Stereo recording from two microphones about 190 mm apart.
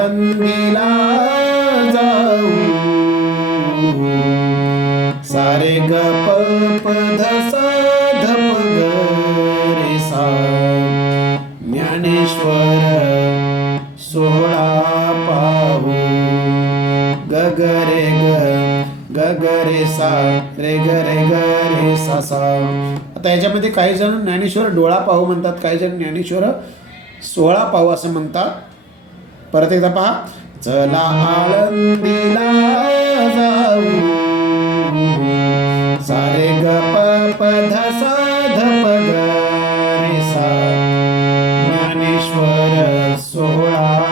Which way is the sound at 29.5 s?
40° right (ahead or behind).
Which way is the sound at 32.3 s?
40° right (ahead or behind).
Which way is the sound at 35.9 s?
35° right (ahead or behind).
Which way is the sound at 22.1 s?
35° right (ahead or behind).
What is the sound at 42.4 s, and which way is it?
Music, 25° right (ahead or behind).